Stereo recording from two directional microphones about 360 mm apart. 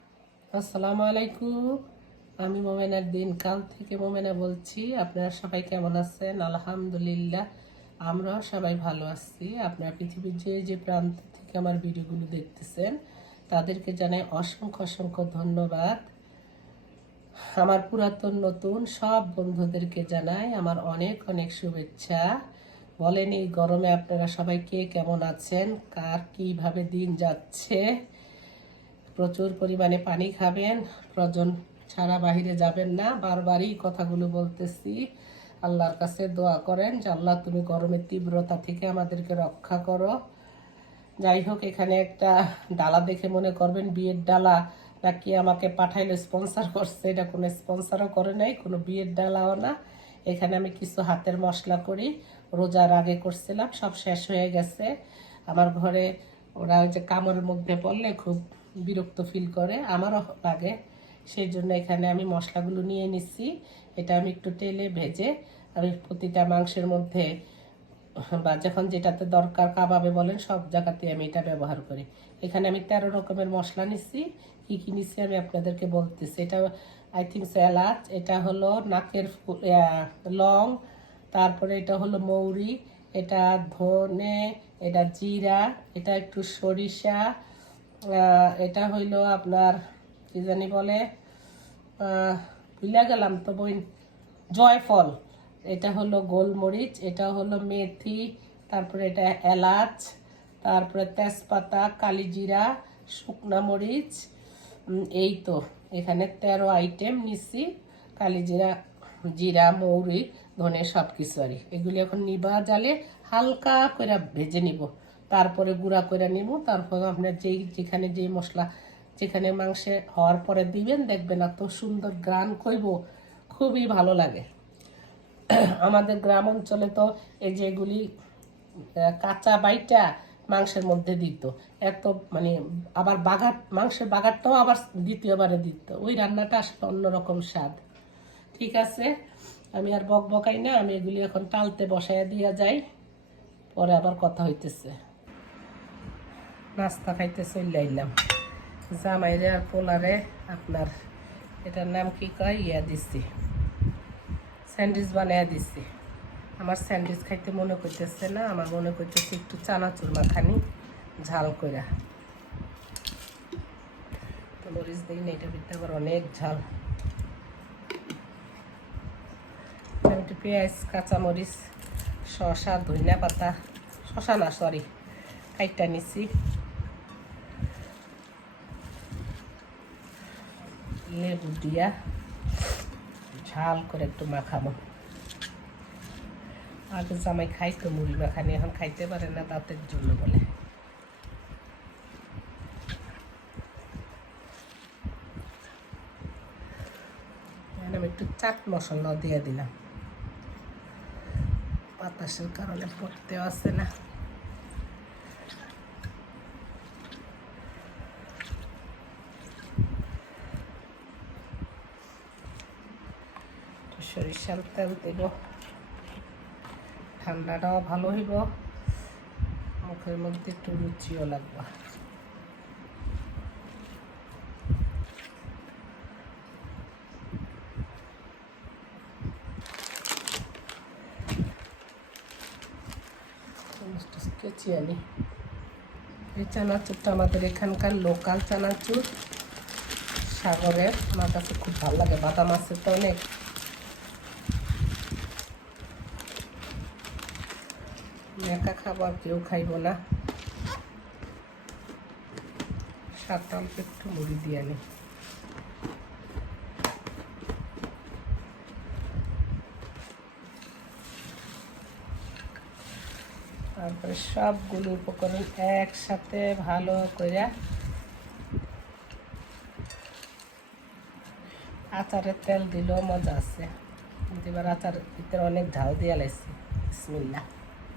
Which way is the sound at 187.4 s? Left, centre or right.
Centre.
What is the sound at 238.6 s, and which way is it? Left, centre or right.
Crumpling, centre.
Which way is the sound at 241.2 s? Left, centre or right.
Centre.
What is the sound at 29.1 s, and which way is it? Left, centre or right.
Speech, centre.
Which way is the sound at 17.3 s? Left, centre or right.
Centre.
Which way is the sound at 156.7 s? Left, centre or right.
Centre.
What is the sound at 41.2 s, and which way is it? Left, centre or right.
Speech, centre.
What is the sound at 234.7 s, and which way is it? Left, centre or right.
Speech, centre.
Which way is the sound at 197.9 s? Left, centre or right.
Centre.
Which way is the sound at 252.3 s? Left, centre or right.
Centre.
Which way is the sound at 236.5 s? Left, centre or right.
Centre.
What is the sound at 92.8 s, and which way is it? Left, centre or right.
Speech, centre.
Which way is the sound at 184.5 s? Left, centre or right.
Centre.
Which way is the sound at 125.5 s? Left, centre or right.
Centre.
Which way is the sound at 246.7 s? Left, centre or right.
Centre.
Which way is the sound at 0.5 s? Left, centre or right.
Centre.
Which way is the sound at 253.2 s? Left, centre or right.
Centre.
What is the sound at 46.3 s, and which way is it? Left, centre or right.
Speech, centre.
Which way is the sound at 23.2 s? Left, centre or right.
Centre.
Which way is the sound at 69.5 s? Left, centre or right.
Centre.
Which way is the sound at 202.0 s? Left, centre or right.
Centre.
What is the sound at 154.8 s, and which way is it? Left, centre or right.
Speech, centre.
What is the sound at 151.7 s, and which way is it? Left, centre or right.
Speech, centre.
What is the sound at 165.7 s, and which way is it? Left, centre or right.
Speech, centre.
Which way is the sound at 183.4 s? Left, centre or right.
Centre.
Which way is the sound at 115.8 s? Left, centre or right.
Centre.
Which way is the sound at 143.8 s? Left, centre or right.
Centre.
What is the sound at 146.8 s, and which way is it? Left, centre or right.
Speech, centre.